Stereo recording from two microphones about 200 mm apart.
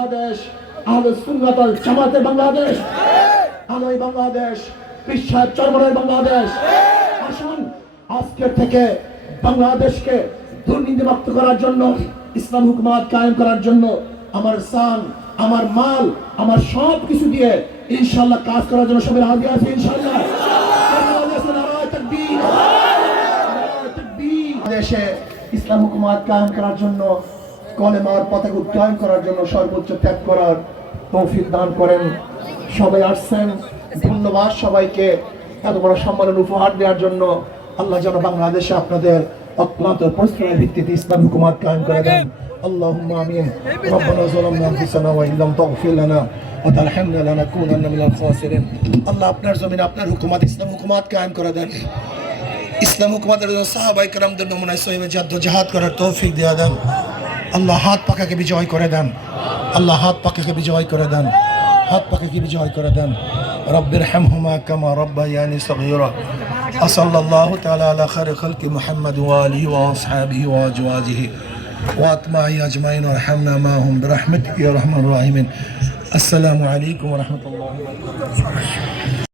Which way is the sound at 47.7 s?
55° right (ahead or behind).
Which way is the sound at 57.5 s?
10° right (ahead or behind).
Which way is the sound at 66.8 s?
5° right (ahead or behind).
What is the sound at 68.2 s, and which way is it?
A man's voice, 25° right (ahead or behind).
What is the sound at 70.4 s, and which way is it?
A man's voice, 50° right (ahead or behind).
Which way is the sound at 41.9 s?
35° left (ahead or behind).